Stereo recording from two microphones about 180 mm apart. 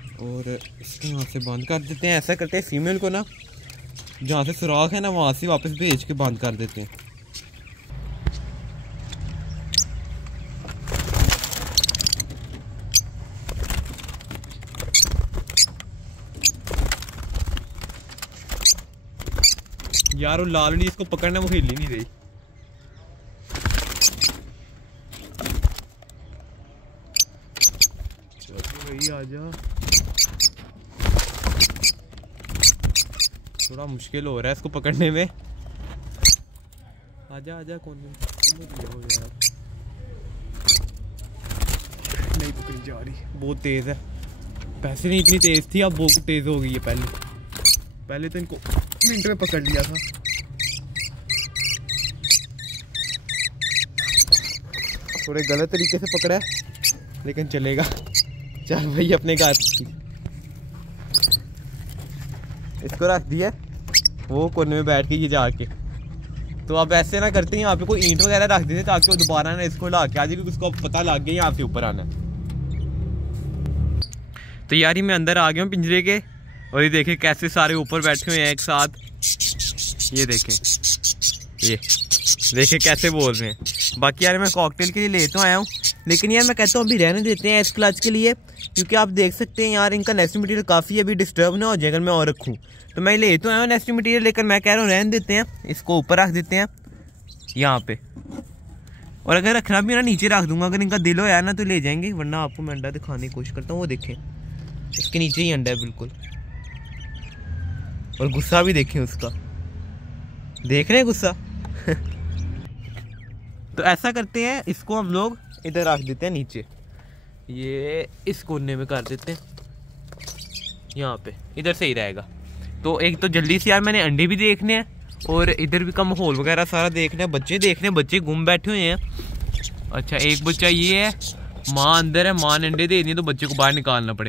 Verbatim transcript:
और इसको यहाँ से बंद कर देते हैं। ऐसा करते हैं फीमेल को ना जहाँ से सुराख है ना वहाँ से वापस भेज के बंद कर देते हैं। यार वो लालनी इसको पकड़ना वो हिल ही नहीं रही। चलो आ जा, थोड़ा मुश्किल हो रहा है इसको पकड़ने में। आजा आजा कौन यार नहीं पकड़ी जा रही, बहुत तेज है। पैसे नहीं इतनी तेज थी, अब बहुत तेज हो गई है। पहले पहले तो इनको मिनट में पकड़ लिया था। थोड़े गलत तरीके से पकड़ा है लेकिन चलेगा। चल भाई अपने घर इसको रख दिया वो कोने में बैठ के ये जाके। तो अब ऐसे ना करते हैं, यहाँ पे कोई ईंट वगैरह रख देते ताकि वो दोबारा ना इसको ला के आ जाए, क्योंकि उसको पता लग गया यहाँ से ऊपर आना। तो यार ही मैं अंदर आ गया हूँ पिंजरे के, और ये देखे कैसे सारे ऊपर बैठे हुए हैं एक साथ। ये देखे ये देखे कैसे बोल रहे हैं। बाकी यार मैं कॉकटेल के लिए ले तो आया हूँ, लेकिन यार मैं कहता हूँ अभी रहने देते हैं इस क्लच के लिए, क्योंकि आप देख सकते हैं यार इनका नेस्टिंग मटीरियल काफ़ी अभी डिस्टर्ब ना हो जाए अगर मैं और रखूँ। तो मैं ले तो आया हूँ नेस्टिंग मटीरियल, लेकर मैं कह रहा हूँ रहने देते हैं, इसको ऊपर रख देते हैं यहाँ पे। और अगर रखना भी ना नीचे रख दूंगा, अगर इनका दिल हो यार ना तो ले जाएंगे, वरना आपको मैं अंडा दिखाने की कोशिश करता हूँ। वो देखें इसके नीचे ही अंडा है बिल्कुल, और गुस्सा भी देखें उसका, देख रहे हैं गुस्सा। तो ऐसा करते हैं इसको हम लोग इधर रख देते हैं नीचे, ये इस कोने में कर देते हैं यहाँ पे, इधर सही रहेगा। तो एक तो जल्दी से यार मैंने अंडे भी देखने हैं, और इधर भी का माहौल वगैरह सारा देखना है, बच्चे देखने हैं, बच्चे घूम बैठे हुए हैं। अच्छा एक बच्चा ये है, माँ अंदर है, माँ ने अंडे दे दिए तो बच्चे को बाहर निकालना पड़ेगा।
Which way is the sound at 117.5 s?
5° right (ahead or behind).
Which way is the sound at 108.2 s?
5° left (ahead or behind).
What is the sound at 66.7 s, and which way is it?
Speech, 25° right (ahead or behind).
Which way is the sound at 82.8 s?
Centre (ahead or behind).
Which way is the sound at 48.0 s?
55° right (ahead or behind).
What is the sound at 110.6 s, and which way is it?
Speech, 10° left (ahead or behind).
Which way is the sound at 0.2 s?
40° right (ahead or behind).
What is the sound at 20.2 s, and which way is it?
Speech, 40° right (ahead or behind).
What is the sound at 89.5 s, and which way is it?
Speech, 15° left (ahead or behind).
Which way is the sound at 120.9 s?
Centre (ahead or behind).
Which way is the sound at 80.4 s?
60° right (ahead or behind).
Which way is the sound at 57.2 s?
40° right (ahead or behind).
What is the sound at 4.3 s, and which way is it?
Speech, 35° right (ahead or behind).